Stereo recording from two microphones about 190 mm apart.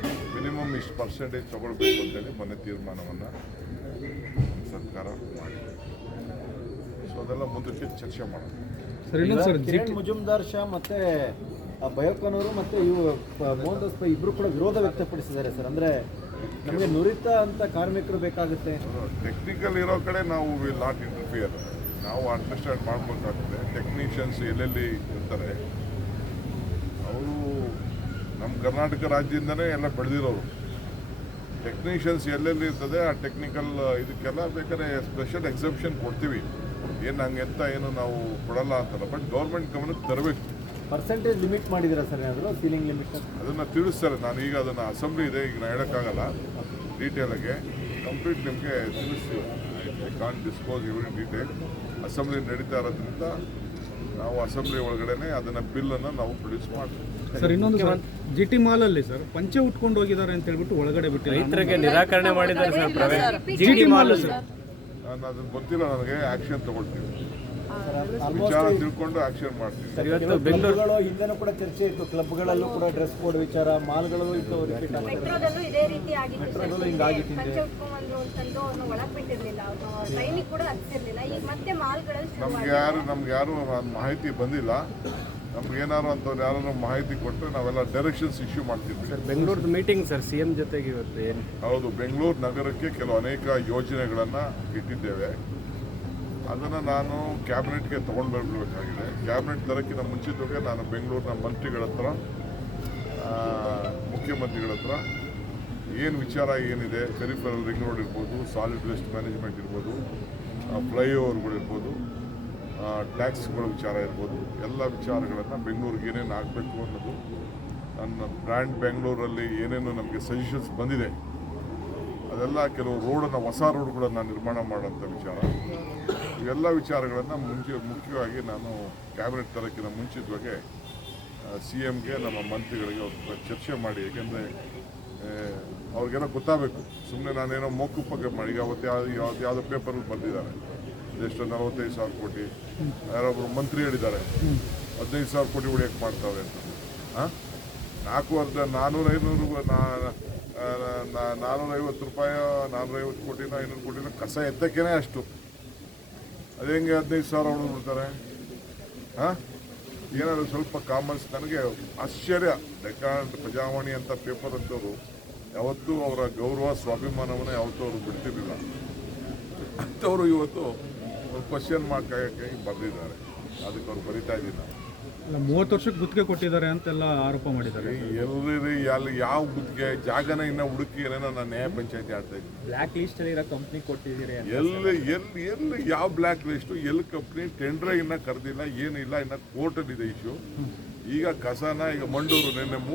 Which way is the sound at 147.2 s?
Centre (ahead or behind).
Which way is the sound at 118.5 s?
Centre (ahead or behind).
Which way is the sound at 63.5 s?
10° right (ahead or behind).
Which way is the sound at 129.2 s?
5° left (ahead or behind).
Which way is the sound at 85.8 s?
Centre (ahead or behind).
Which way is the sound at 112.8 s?
Centre (ahead or behind).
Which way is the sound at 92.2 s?
Centre (ahead or behind).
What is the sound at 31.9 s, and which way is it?
Speech, centre (ahead or behind).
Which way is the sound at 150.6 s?
Centre (ahead or behind).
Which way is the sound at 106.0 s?
Centre (ahead or behind).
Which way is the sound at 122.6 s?
Centre (ahead or behind).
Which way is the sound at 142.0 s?
5° left (ahead or behind).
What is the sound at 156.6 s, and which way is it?
Speech, 5° left (ahead or behind).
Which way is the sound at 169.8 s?
Centre (ahead or behind).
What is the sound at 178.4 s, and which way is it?
Speech, centre (ahead or behind).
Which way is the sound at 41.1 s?
20° left (ahead or behind).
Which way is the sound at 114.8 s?
Centre (ahead or behind).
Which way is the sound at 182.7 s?
60° left (ahead or behind).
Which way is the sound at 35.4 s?
Centre (ahead or behind).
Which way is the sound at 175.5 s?
65° left (ahead or behind).